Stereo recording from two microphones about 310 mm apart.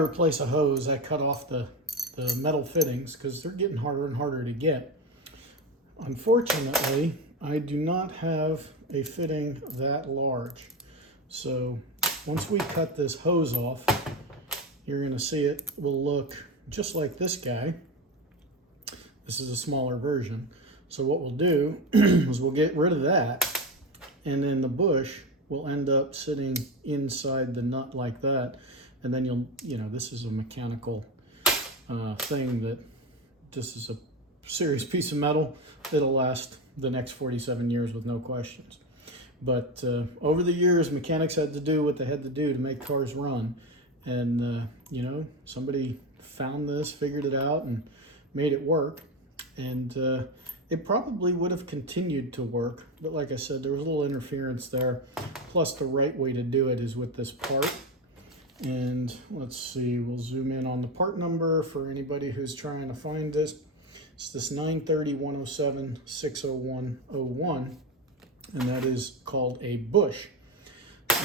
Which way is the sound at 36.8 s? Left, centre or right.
Centre.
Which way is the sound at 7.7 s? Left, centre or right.
Centre.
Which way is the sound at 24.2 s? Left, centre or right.
Centre.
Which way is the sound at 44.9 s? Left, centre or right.
Right.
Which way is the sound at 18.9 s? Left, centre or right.
Centre.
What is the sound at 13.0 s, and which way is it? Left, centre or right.
Speech, centre.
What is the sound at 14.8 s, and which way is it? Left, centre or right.
Speech, centre.